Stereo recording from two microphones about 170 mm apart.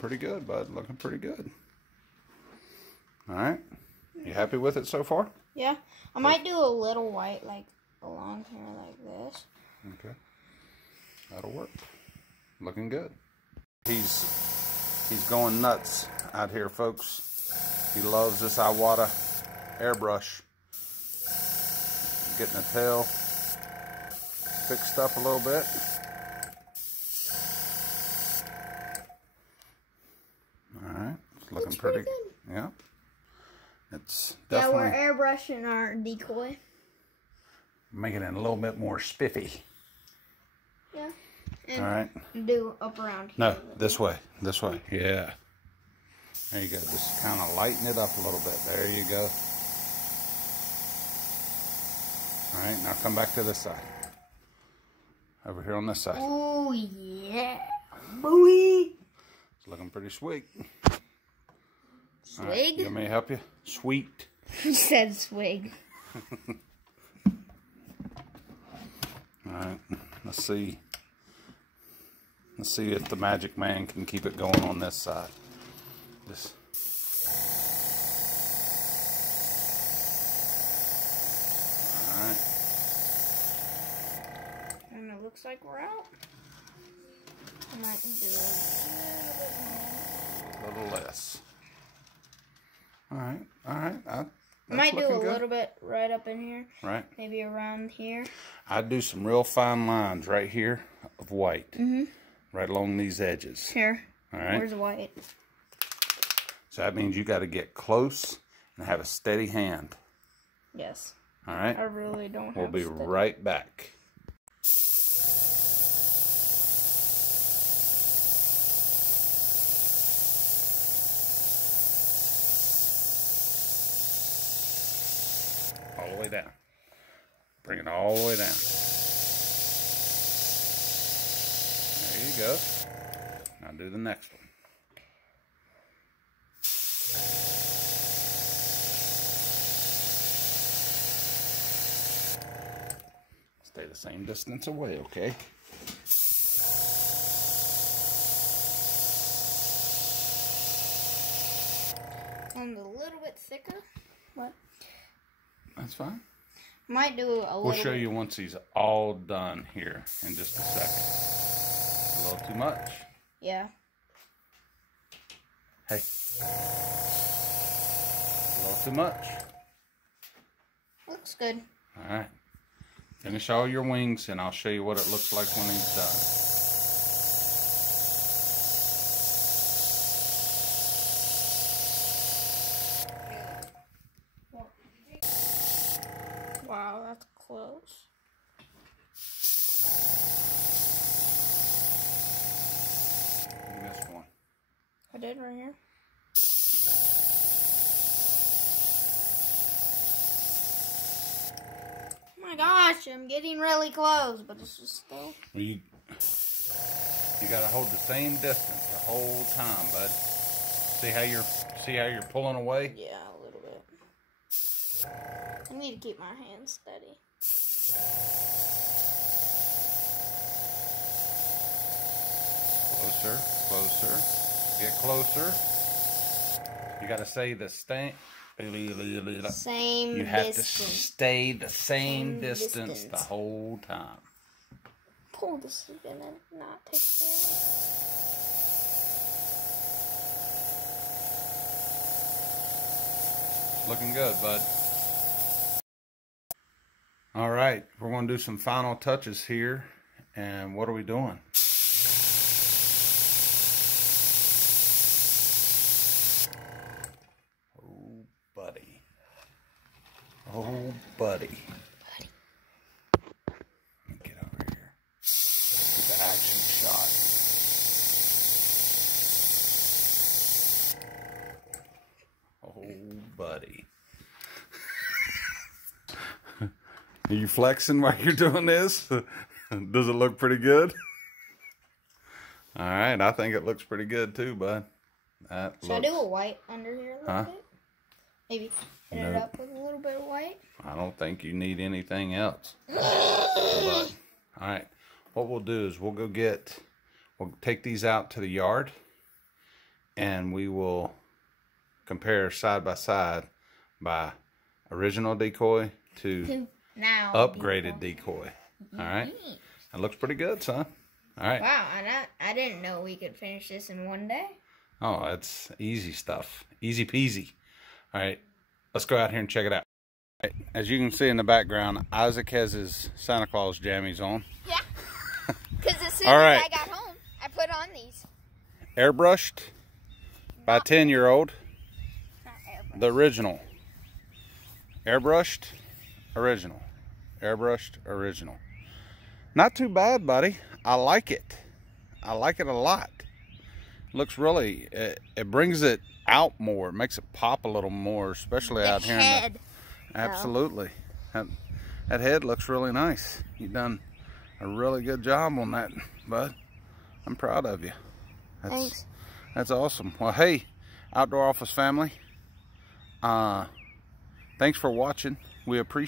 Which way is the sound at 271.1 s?
50° left (ahead or behind).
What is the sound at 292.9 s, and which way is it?
Laughter, 55° right (ahead or behind).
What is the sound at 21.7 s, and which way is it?
Spray, 20° right (ahead or behind).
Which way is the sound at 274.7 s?
Centre (ahead or behind).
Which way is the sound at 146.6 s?
Centre (ahead or behind).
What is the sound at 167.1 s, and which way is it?
Spray, centre (ahead or behind).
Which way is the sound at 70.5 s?
10° right (ahead or behind).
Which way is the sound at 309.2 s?
70° right (ahead or behind).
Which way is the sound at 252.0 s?
Centre (ahead or behind).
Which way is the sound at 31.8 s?
5° right (ahead or behind).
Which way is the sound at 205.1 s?
40° right (ahead or behind).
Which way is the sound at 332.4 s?
10° right (ahead or behind).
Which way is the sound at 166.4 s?
25° left (ahead or behind).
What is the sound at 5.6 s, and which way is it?
A woman's voice, 45° right (ahead or behind).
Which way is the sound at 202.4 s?
45° right (ahead or behind).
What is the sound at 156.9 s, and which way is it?
Speech, 60° right (ahead or behind).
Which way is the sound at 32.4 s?
5° right (ahead or behind).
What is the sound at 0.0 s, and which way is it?
Speech, centre (ahead or behind).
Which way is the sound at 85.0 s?
65° right (ahead or behind).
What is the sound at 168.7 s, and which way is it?
Speech, 15° right (ahead or behind).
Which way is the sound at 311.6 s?
55° right (ahead or behind).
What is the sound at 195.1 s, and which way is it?
Speech, 50° right (ahead or behind).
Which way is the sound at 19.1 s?
20° right (ahead or behind).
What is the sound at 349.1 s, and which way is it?
Speech, 30° right (ahead or behind).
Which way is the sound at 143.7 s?
25° right (ahead or behind).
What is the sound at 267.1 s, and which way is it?
Spray, 90° left.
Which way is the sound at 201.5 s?
30° left (ahead or behind).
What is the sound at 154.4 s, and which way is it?
Speech, 60° right (ahead or behind).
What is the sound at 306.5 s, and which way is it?
A child's voice, 60° right (ahead or behind).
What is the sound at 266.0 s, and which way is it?
Hum, 25° right (ahead or behind).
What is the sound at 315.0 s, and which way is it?
Speech, centre (ahead or behind).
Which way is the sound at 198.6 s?
Centre (ahead or behind).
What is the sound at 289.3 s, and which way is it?
Speech, 60° right (ahead or behind).